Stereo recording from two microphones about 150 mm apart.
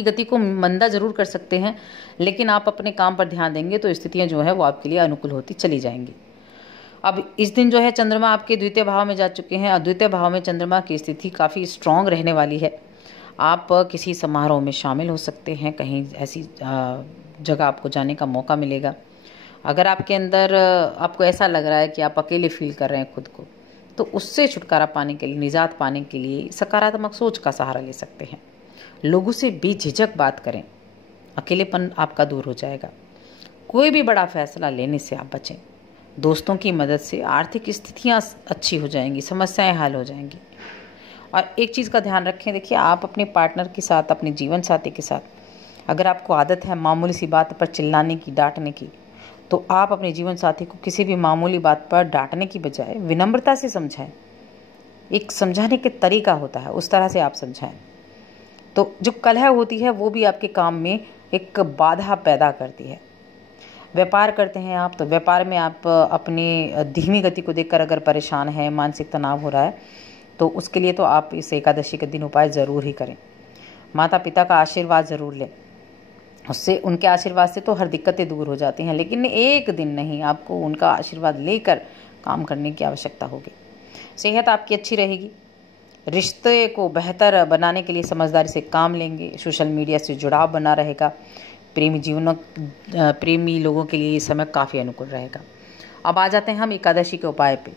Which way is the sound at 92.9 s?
35° left (ahead or behind).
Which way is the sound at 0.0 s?
25° left (ahead or behind).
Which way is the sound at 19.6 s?
40° left (ahead or behind).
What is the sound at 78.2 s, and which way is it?
A woman's voice, 15° left (ahead or behind).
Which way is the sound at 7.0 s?
35° left (ahead or behind).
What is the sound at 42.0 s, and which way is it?
A woman's voice, 25° left (ahead or behind).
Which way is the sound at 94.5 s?
25° left (ahead or behind).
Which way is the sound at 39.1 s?
35° left (ahead or behind).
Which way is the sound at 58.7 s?
25° left (ahead or behind).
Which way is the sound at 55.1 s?
20° left (ahead or behind).